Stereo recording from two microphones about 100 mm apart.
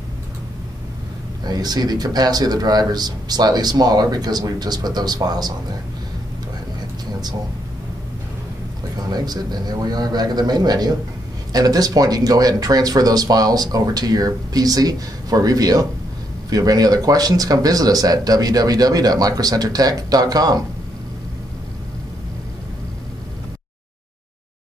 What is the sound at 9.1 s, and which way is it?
Speech, 40° right (ahead or behind).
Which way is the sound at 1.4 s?
40° right (ahead or behind).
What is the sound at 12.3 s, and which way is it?
Speech, 40° right (ahead or behind).